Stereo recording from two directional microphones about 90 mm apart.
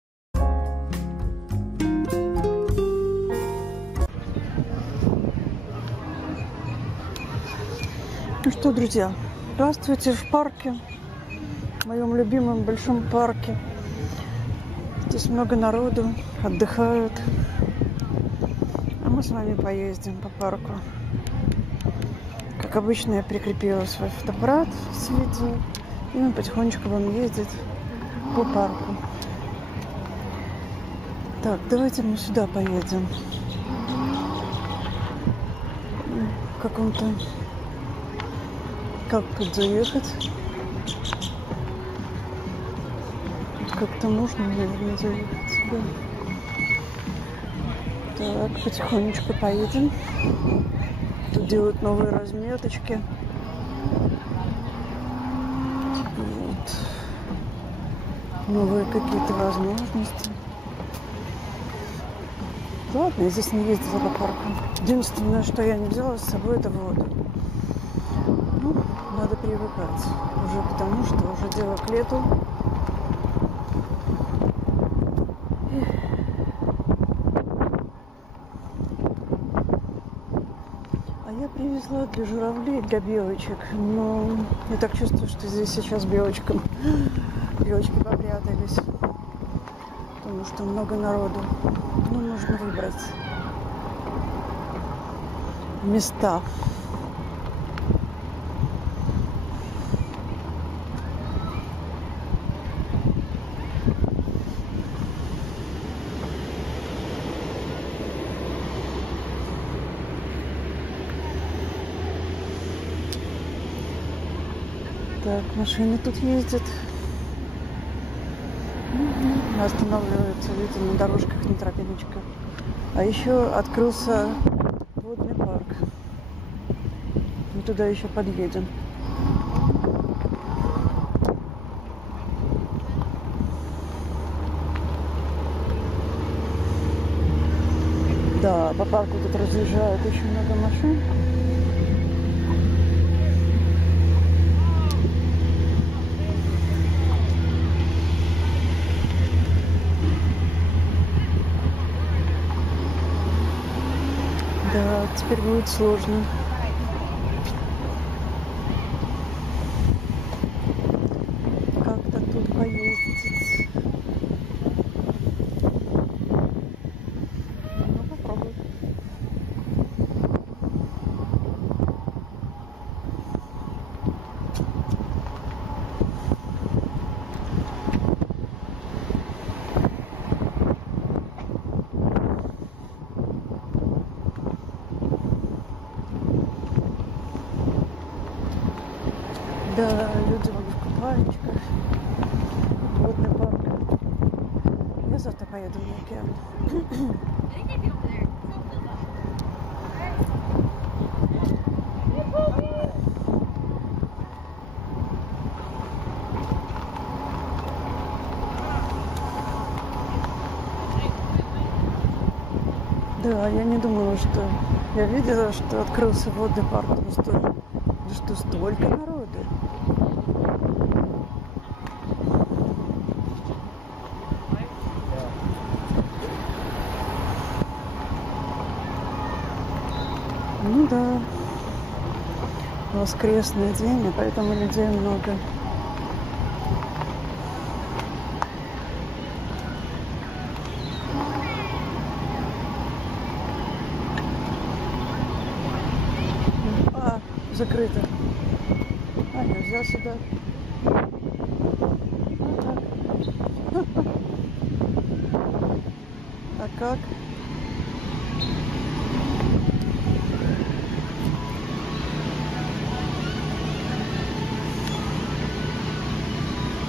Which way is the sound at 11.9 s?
Centre (ahead or behind).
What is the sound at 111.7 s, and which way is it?
Vehicle, 15° right (ahead or behind).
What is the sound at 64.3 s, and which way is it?
Speech, 15° left (ahead or behind).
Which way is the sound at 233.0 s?
Centre (ahead or behind).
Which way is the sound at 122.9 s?
5° right (ahead or behind).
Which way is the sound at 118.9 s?
15° right (ahead or behind).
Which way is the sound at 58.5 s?
5° left (ahead or behind).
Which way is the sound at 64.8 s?
Centre (ahead or behind).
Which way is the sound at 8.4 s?
5° right (ahead or behind).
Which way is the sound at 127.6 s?
5° right (ahead or behind).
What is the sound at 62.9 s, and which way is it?
Speech, centre (ahead or behind).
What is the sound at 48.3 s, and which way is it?
Speech, 5° right (ahead or behind).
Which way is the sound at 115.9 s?
10° left (ahead or behind).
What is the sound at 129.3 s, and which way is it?
Vehicle, centre (ahead or behind).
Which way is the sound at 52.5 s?
5° left (ahead or behind).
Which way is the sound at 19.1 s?
Centre (ahead or behind).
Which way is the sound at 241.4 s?
20° right (ahead or behind).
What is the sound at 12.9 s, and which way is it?
Speech, centre (ahead or behind).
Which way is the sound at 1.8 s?
Centre (ahead or behind).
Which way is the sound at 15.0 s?
5° right (ahead or behind).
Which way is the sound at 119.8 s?
Centre (ahead or behind).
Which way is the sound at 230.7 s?
5° left (ahead or behind).